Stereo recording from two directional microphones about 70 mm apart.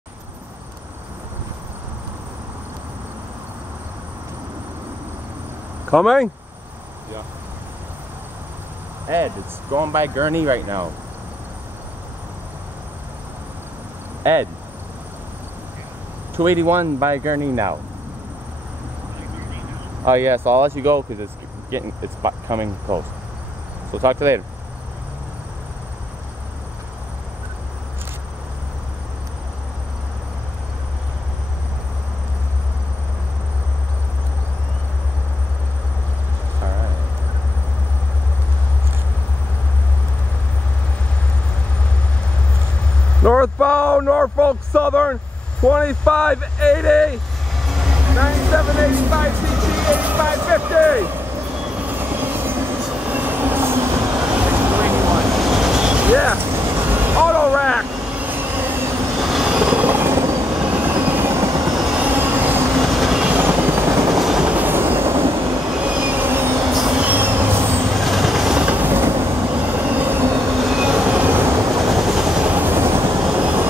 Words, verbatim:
Coming? Yeah. Ed, it's going by Gurney right now. Ed. two eighty-one by Gurney now. Oh yes, yeah, so I'll let you go because it's getting, it's coming close. So talk to you later. Northbound Norfolk Southern twenty-five eighty, ninety-seven eighty-five C T eighty-five fifty. Yeah, auto rack.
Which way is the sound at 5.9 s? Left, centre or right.
Centre.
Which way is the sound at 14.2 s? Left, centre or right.
Right.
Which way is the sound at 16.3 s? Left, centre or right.
Right.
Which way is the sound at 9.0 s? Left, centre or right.
Right.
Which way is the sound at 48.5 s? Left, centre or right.
Centre.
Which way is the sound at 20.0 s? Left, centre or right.
Right.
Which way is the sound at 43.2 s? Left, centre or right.
Centre.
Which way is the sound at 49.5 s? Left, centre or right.
Centre.